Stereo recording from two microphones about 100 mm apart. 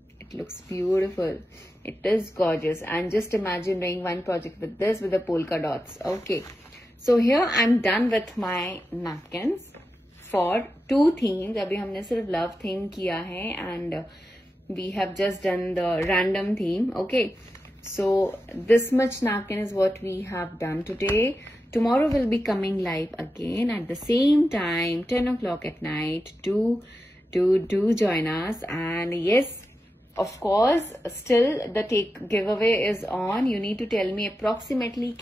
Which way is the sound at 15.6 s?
20° left (ahead or behind).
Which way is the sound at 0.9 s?
25° left (ahead or behind).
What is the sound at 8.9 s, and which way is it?
Speech, 15° left (ahead or behind).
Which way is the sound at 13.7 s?
15° left (ahead or behind).